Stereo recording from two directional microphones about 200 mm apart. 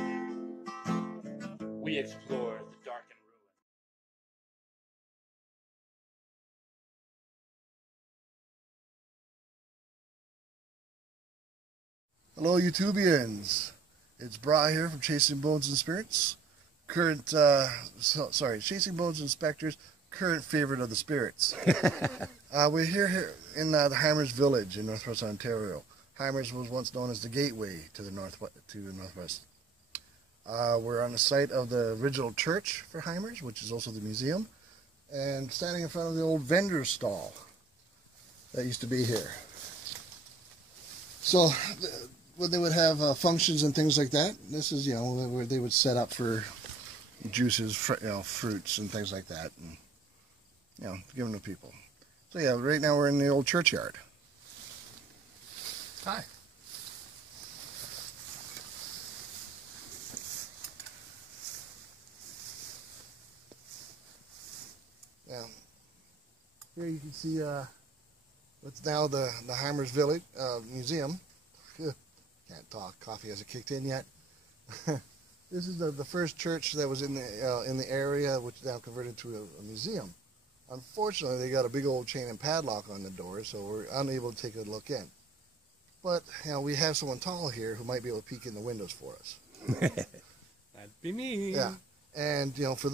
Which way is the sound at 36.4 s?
40° left (ahead or behind).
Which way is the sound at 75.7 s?
15° right (ahead or behind).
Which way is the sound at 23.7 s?
5° right (ahead or behind).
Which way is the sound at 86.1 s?
15° right (ahead or behind).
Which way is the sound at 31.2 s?
5° right (ahead or behind).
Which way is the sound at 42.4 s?
35° left (ahead or behind).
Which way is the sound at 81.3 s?
15° right (ahead or behind).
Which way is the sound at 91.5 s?
15° right (ahead or behind).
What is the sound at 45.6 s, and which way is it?
Speech, 15° left (ahead or behind).